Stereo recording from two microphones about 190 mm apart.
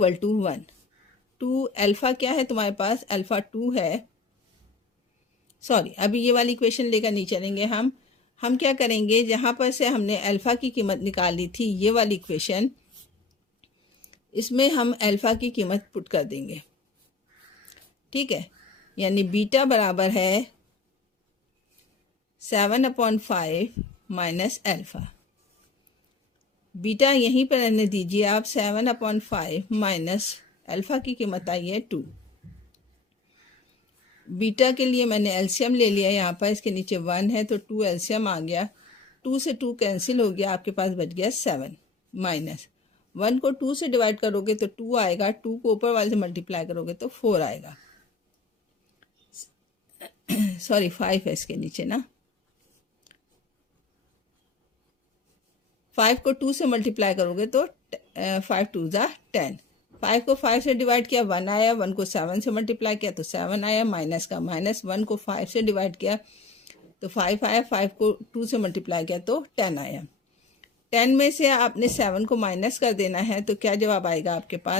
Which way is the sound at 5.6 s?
40° left (ahead or behind).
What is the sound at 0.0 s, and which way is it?
A woman's voice, 35° left (ahead or behind).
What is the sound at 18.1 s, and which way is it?
A woman's voice, 30° left (ahead or behind).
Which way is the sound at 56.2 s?
40° left (ahead or behind).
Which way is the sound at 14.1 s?
30° left (ahead or behind).